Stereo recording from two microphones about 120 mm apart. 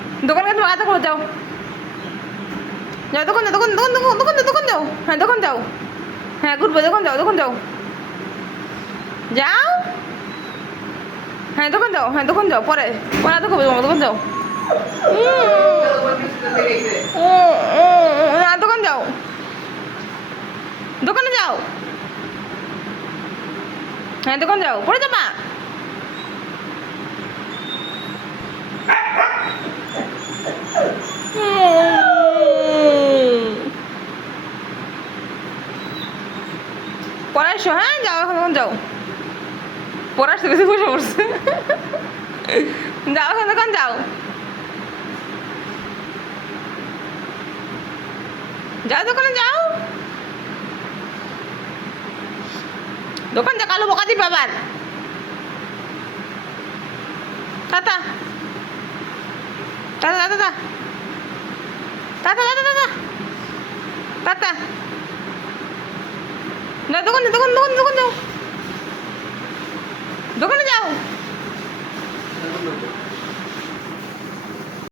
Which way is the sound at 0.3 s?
35° left (ahead or behind).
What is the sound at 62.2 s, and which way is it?
Goat, 45° left (ahead or behind).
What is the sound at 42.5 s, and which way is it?
A woman's voice, 50° left (ahead or behind).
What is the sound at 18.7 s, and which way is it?
Speech, 45° left (ahead or behind).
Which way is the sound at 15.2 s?
45° left (ahead or behind).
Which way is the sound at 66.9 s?
45° left (ahead or behind).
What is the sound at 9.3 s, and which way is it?
Speech, 35° left (ahead or behind).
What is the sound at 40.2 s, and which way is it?
A woman's voice, 45° left (ahead or behind).